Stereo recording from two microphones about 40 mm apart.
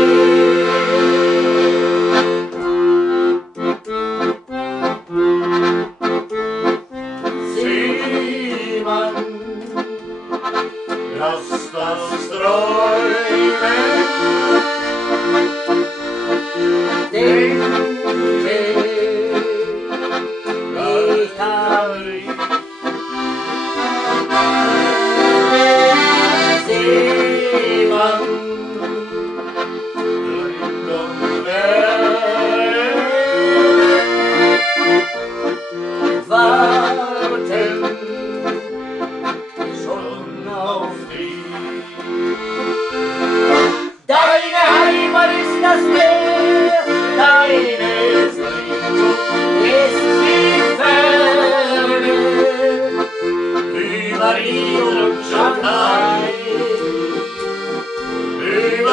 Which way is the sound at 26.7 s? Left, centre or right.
Centre.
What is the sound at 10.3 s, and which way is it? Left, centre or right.
Accordion, centre.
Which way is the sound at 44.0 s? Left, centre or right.
Centre.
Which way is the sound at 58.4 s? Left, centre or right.
Centre.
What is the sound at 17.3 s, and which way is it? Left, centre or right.
Accordion, centre.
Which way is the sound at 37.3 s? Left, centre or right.
Centre.